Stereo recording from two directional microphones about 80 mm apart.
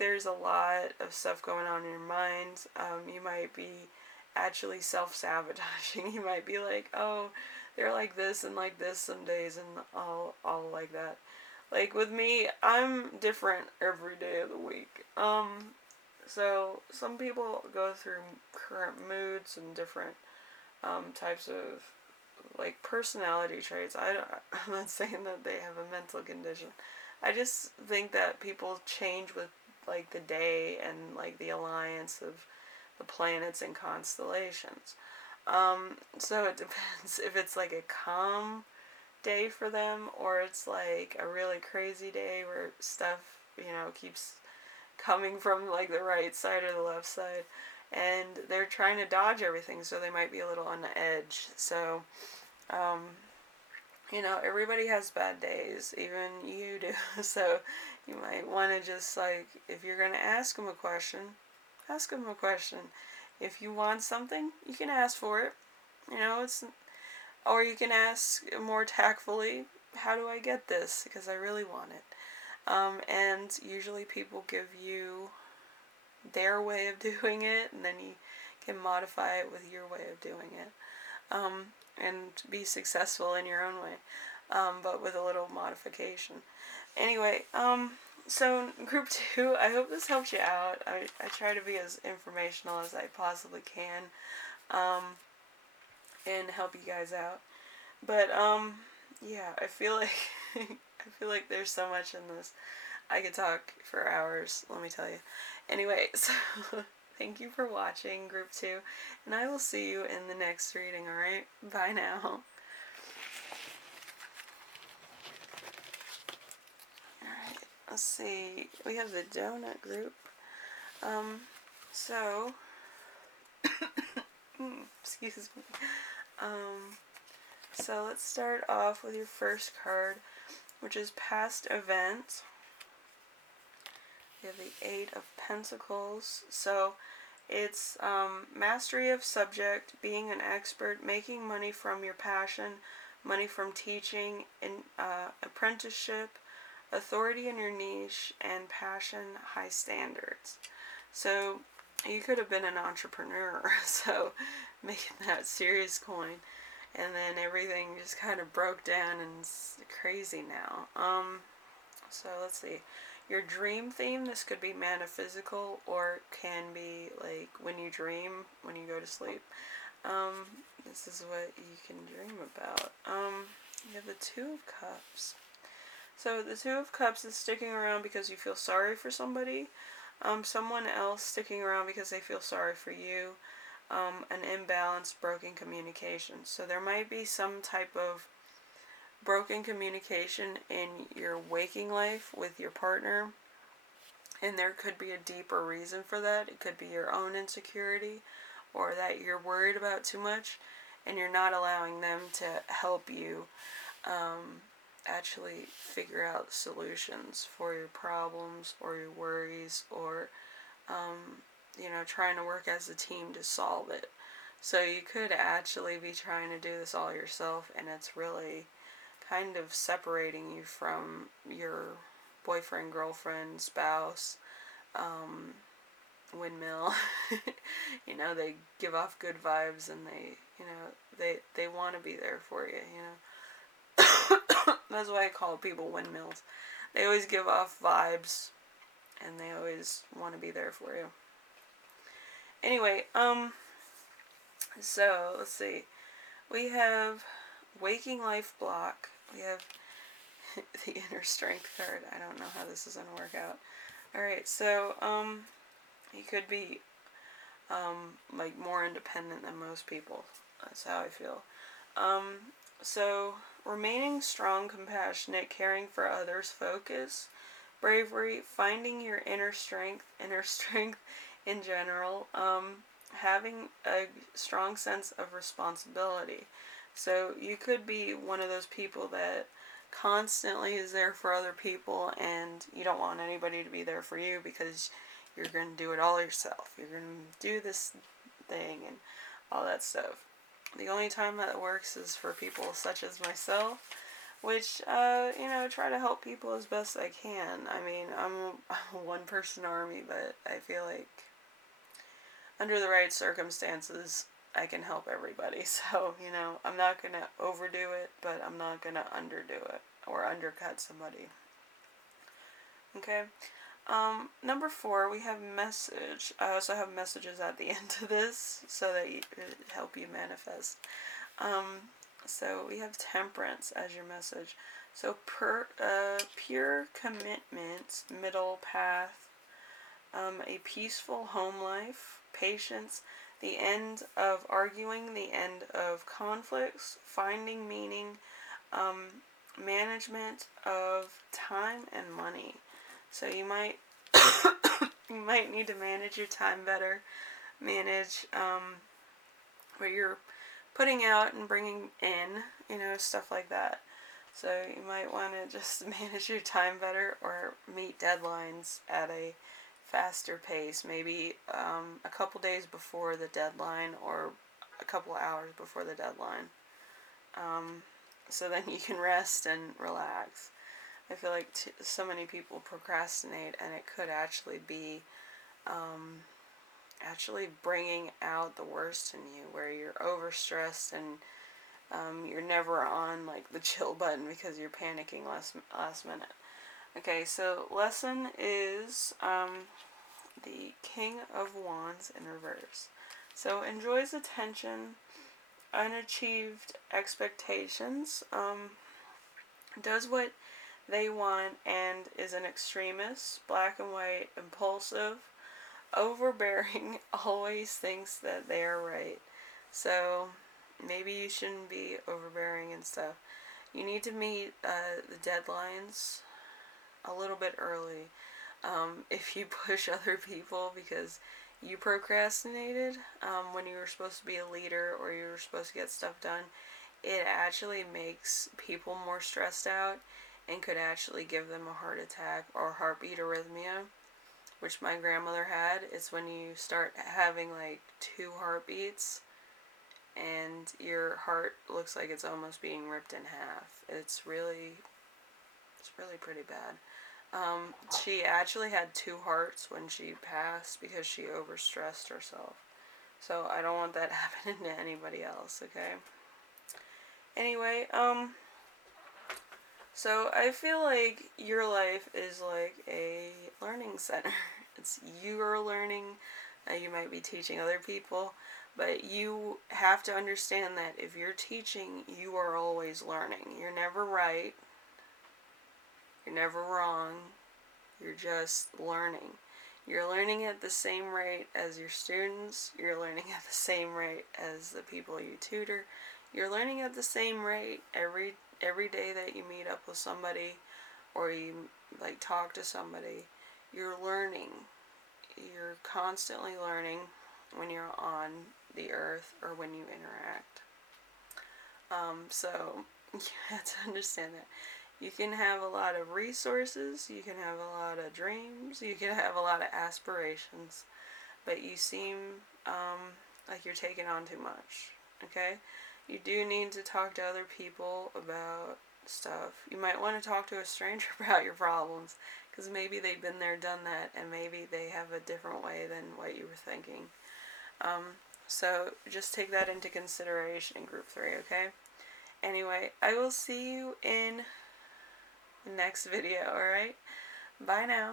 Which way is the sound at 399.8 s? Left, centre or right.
Right.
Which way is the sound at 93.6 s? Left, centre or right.
Right.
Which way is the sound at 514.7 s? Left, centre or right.
Right.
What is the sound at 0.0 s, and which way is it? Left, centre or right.
Speech, right.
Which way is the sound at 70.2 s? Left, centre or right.
Right.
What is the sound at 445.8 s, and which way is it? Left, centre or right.
Speech, right.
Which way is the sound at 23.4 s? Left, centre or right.
Right.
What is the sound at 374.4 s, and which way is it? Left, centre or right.
Speech, right.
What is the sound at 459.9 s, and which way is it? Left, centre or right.
Speech, right.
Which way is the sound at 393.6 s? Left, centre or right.
Right.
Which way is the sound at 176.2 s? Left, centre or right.
Right.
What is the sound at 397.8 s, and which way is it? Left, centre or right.
Speech, right.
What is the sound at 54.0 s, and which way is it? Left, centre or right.
Speech, right.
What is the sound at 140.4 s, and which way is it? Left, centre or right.
Speech, right.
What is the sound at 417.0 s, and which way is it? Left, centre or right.
Speech, right.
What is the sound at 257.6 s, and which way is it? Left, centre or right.
Speech, right.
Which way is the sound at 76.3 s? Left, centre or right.
Right.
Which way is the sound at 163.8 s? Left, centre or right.
Right.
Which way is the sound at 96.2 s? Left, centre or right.
Right.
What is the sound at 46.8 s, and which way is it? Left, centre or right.
Speech, right.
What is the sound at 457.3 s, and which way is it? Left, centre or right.
Speech, right.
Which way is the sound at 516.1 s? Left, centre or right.
Right.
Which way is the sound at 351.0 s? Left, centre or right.
Right.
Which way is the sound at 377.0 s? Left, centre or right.
Right.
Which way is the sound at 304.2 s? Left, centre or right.
Right.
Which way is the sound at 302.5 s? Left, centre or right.
Right.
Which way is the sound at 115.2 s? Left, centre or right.
Centre.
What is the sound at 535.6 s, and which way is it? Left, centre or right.
Speech, right.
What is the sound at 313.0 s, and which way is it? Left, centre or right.
Speech, right.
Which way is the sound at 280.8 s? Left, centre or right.
Right.